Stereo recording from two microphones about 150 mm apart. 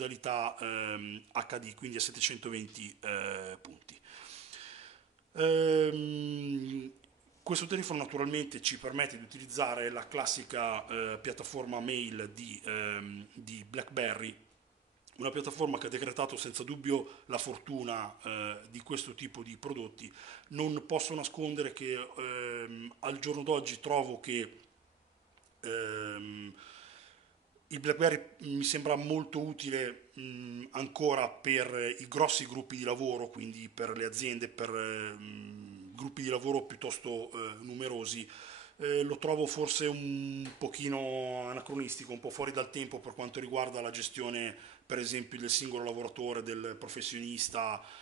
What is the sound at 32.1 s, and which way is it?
Speech, 45° right (ahead or behind).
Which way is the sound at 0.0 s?
40° right (ahead or behind).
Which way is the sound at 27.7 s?
45° right (ahead or behind).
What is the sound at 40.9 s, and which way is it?
Speech, 10° right (ahead or behind).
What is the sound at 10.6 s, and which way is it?
Speech, 45° right (ahead or behind).